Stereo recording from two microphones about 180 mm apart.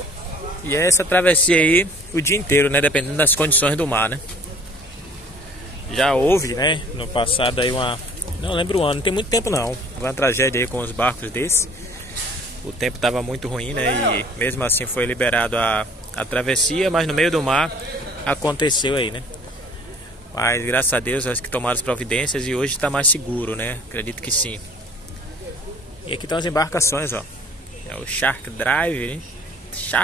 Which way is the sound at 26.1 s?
25° left (ahead or behind).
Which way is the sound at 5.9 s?
Centre (ahead or behind).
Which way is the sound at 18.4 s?
25° left (ahead or behind).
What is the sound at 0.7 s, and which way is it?
Speech, 15° left (ahead or behind).